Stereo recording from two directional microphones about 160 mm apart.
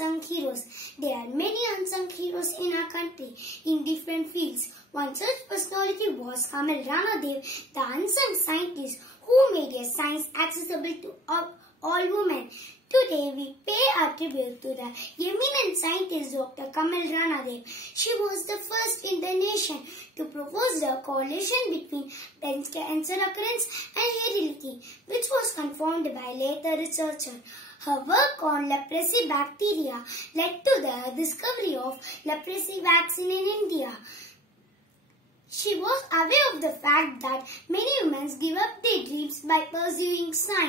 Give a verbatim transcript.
unsung heroes. There are many unsung heroes in our country in different fields. One such personality was Kamil Ranadev, the unsung scientist who made a science accessible to all, all women. Today we pay our tribute to the eminent scientist Doctor Kamil Ranadev. She was the first in the nation to propose the correlation between breast cancer occurrence and heredity, which was confirmed by later researchers. Her work on leprosy bacteria led to the discovery of leprosy vaccine in India. She was aware of the fact that many women give up their dreams by pursuing science.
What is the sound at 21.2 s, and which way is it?
A child's voice, 20° left (ahead or behind).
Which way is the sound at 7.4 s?
20° left (ahead or behind).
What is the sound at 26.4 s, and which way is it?
A child's voice, 20° left (ahead or behind).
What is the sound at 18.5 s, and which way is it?
A child's voice, 20° left (ahead or behind).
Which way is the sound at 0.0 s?
20° left (ahead or behind).